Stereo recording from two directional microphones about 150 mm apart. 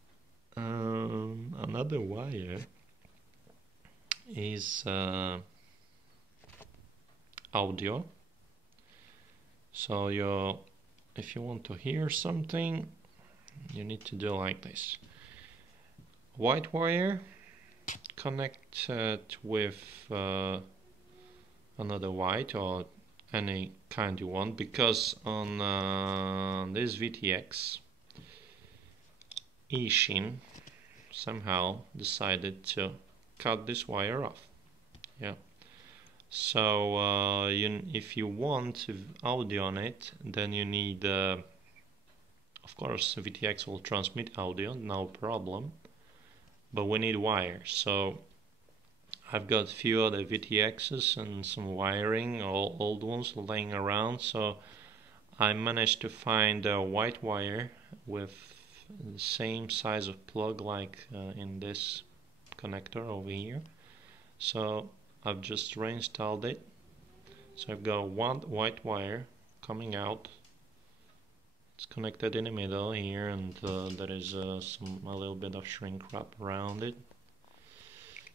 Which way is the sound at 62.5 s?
15° right (ahead or behind).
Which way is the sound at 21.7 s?
10° right (ahead or behind).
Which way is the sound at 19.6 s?
10° right (ahead or behind).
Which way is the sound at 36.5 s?
15° right (ahead or behind).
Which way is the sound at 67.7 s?
15° right (ahead or behind).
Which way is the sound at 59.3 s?
15° right (ahead or behind).